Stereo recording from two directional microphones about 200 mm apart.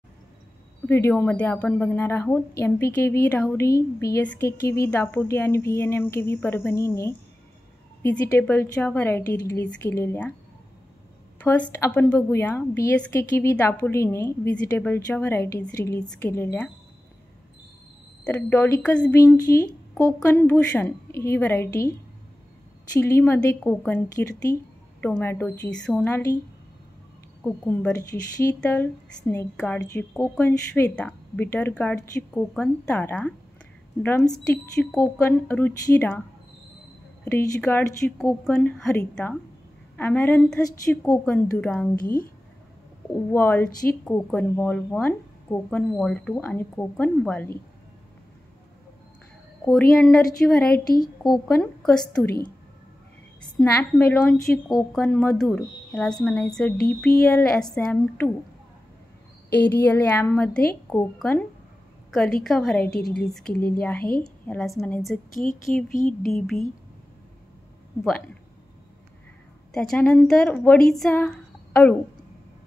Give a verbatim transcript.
व्हिडिओमध्ये आपण बघणार आहोत M P K V Rahuri, B S के के व्ही दापोली आणि V N M K V परभणीने व्हेजिटेबलच्या variety release केलेल्या। फर्स्ट आपण बघूया बी एस के के व्ही दापोलीने व्हेजिटेबलच्या व्हरायटीज रिलीज केलेल्या। तर डॉलिकस बीनची कोकण भूषण ही व्हरायटी, चिलीमध्ये कोकण कीर्ती, टोमॅटोची सोनाली, कुकुंबरची शीतल, snake गार्डची Konkan Shweta, bitter गार्डची Konkan Tara, ड्रमस्टिकची Konkan Ruchira, rich गार्डची Konkan Harita, ॲमॅरंथसची Konkan दुरांगी, वॉलची Konkan wall one, Konkan wall to आणि कोकण वाली। कोरिअँडरची व्हरायटी कोकण कस्तुरी, स्नॅप मेलॉनची कोकण मधुर, यालाच म्हणायचं D P L S M to, aerial यॅममध्ये Konkan Kalika variety release केलेली आहे, यालाच म्हणायचं के K V D B one. त्याच्यानंतर वडीचा अळू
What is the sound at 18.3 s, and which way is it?
Speech, 10° left (ahead or behind).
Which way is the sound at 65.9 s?
40° left (ahead or behind).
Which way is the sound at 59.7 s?
10° left (ahead or behind).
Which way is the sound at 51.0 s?
20° left (ahead or behind).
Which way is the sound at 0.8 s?
10° left (ahead or behind).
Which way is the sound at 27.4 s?
5° left (ahead or behind).